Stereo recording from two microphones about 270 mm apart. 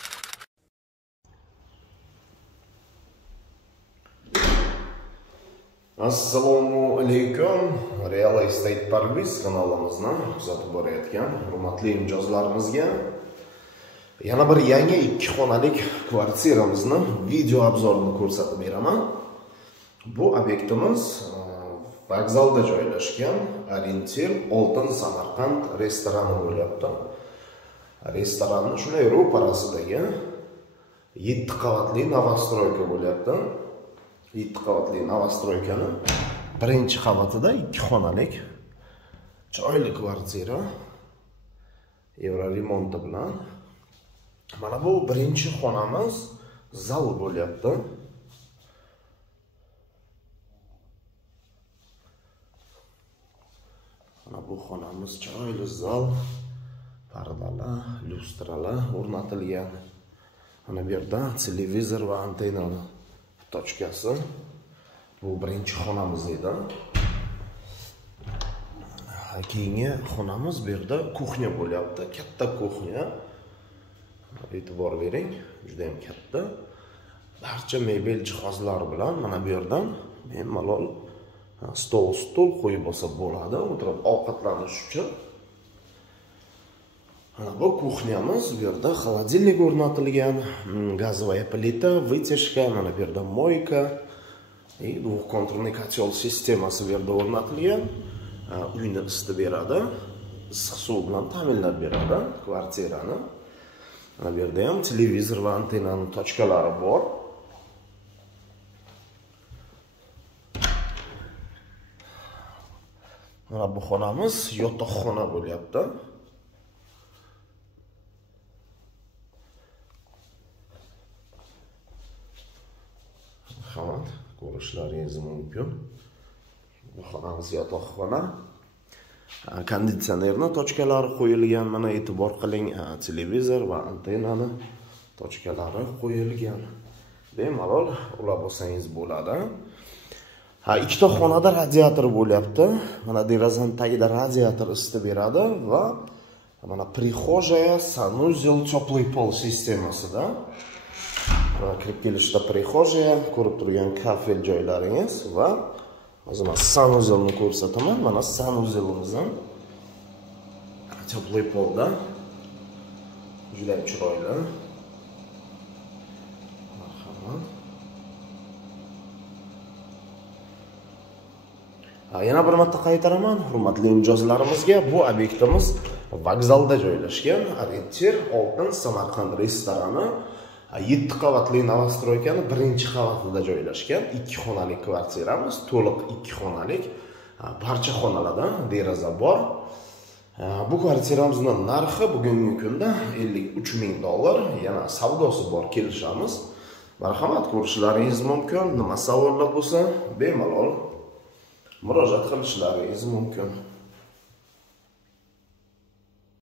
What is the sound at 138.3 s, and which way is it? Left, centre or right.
Speech, centre.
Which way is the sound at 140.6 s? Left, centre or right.
Centre.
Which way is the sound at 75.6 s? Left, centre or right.
Centre.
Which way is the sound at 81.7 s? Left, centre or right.
Centre.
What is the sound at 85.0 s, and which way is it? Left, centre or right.
Speech, centre.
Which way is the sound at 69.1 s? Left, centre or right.
Centre.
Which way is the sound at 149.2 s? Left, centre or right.
Centre.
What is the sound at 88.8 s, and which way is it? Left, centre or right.
A man's voice, centre.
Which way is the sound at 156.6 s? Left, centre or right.
Centre.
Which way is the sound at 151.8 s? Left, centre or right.
Centre.